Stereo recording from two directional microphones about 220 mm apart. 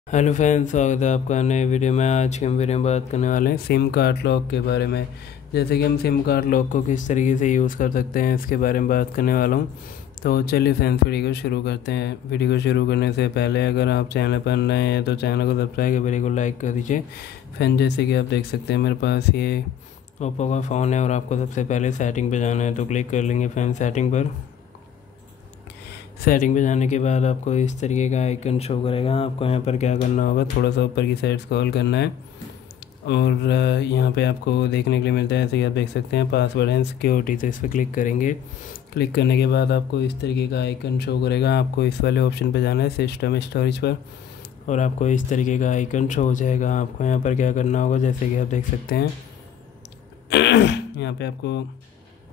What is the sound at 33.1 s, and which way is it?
Speech, 50° left (ahead or behind).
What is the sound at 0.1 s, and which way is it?
Speech, 35° left (ahead or behind).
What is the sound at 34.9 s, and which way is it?
Speech, 50° left (ahead or behind).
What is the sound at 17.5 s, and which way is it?
Speech, 50° left (ahead or behind).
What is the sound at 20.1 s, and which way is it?
Speech, 30° left (ahead or behind).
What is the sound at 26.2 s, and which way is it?
Speech, 40° left (ahead or behind).